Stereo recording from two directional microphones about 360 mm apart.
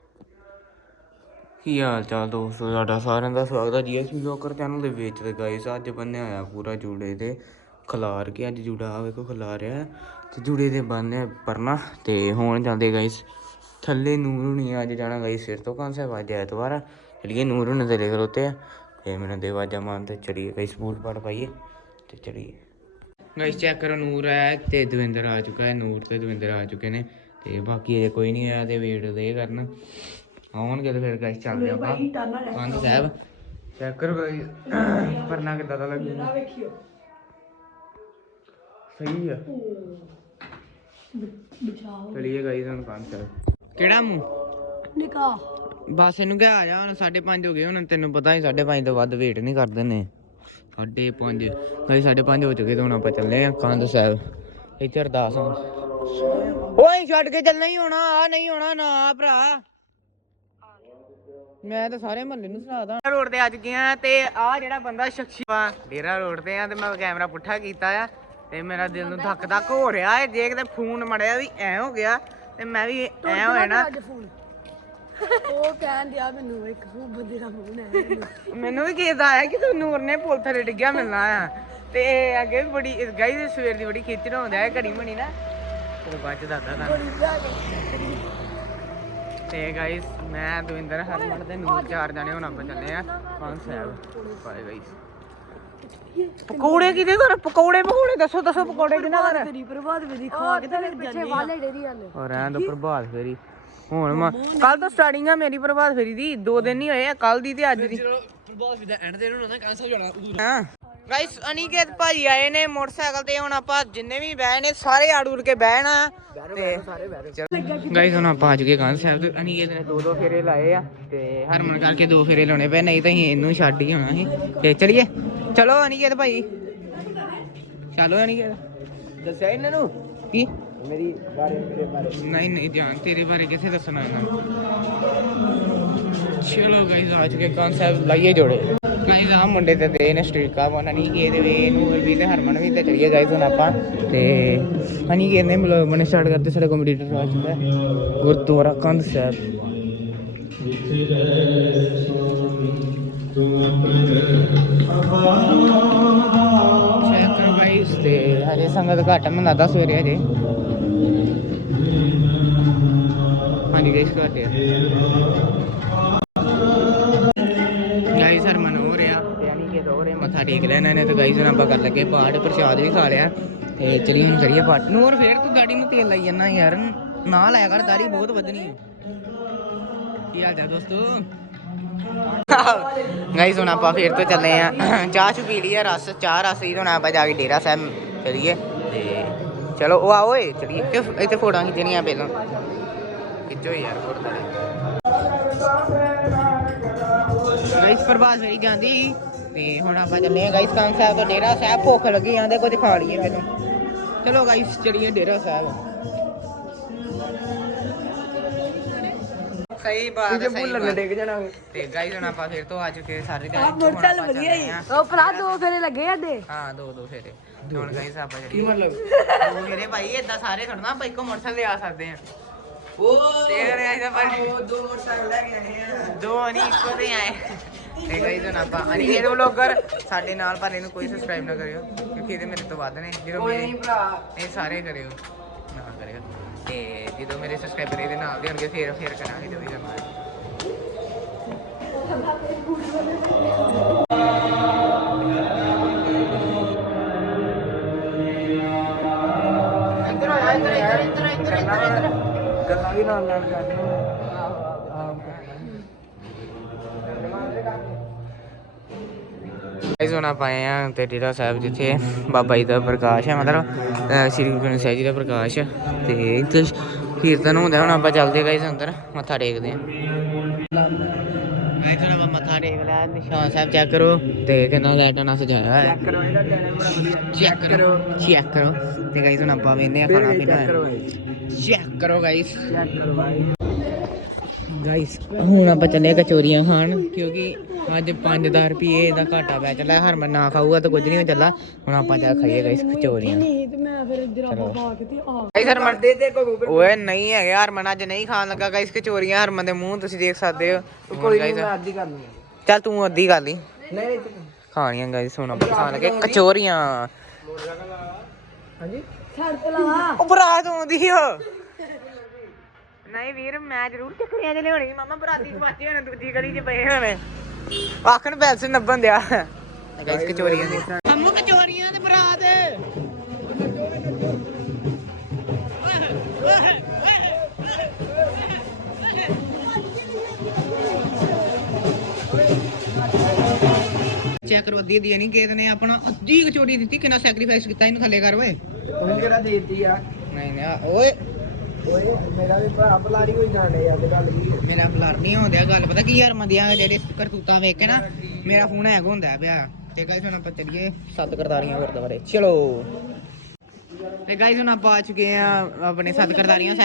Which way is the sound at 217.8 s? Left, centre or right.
Centre.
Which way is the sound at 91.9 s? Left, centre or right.
Centre.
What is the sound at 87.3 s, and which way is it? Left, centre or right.
Vehicle, centre.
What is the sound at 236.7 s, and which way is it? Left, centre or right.
A woman's voice, centre.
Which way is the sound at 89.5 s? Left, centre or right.
Centre.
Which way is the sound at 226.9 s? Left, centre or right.
Centre.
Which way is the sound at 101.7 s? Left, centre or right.
Centre.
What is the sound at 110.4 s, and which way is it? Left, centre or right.
Speech, centre.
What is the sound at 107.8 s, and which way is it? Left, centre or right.
A man's voice, right.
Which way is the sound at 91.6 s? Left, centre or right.
Centre.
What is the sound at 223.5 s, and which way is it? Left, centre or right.
A woman's voice, centre.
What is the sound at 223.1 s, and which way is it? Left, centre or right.
Music, centre.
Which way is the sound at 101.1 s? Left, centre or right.
Centre.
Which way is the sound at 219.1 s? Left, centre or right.
Centre.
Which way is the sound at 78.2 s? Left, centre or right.
Centre.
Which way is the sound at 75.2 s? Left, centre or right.
Centre.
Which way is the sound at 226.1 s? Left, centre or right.
Centre.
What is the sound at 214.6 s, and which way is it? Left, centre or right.
A woman's voice, centre.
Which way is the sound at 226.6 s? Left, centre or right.
Centre.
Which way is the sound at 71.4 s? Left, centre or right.
Centre.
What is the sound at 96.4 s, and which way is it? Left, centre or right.
Speech, centre.